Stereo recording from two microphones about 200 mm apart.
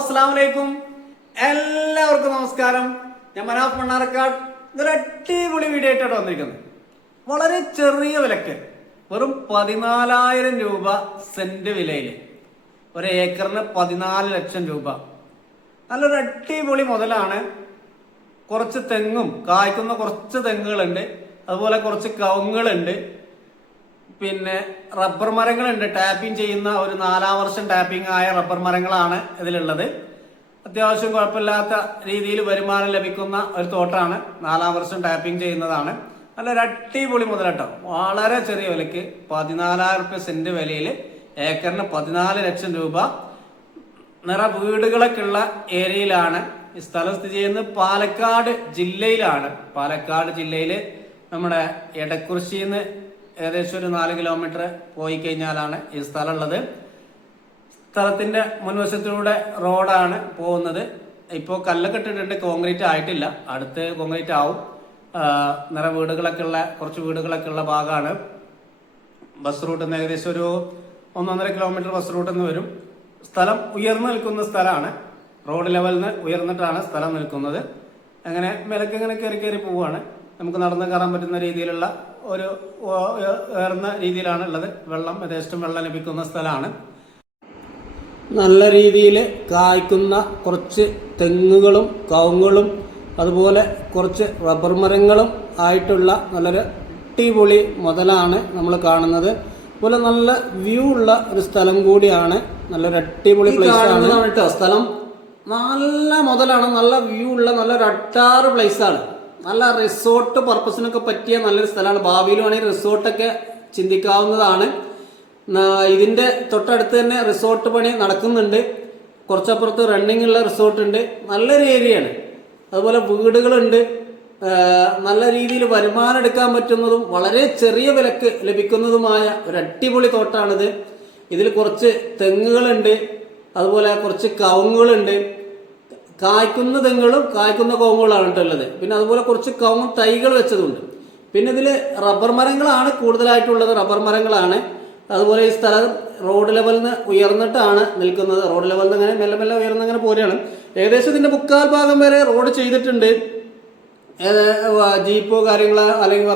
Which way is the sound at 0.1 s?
5° left (ahead or behind).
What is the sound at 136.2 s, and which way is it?
A woman's voice, 10° left (ahead or behind).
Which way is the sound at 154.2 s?
15° left (ahead or behind).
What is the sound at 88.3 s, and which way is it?
Mantra, 20° left (ahead or behind).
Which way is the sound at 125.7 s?
10° left (ahead or behind).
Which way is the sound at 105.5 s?
10° left (ahead or behind).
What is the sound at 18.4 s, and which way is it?
A man's voice, 5° left (ahead or behind).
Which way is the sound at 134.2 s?
15° left (ahead or behind).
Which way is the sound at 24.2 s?
5° left (ahead or behind).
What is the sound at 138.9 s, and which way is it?
Speech, 10° left (ahead or behind).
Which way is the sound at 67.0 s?
5° left (ahead or behind).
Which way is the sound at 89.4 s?
20° left (ahead or behind).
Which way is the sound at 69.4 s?
5° left (ahead or behind).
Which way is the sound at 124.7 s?
35° left (ahead or behind).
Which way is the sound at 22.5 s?
5° left (ahead or behind).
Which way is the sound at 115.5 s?
15° left (ahead or behind).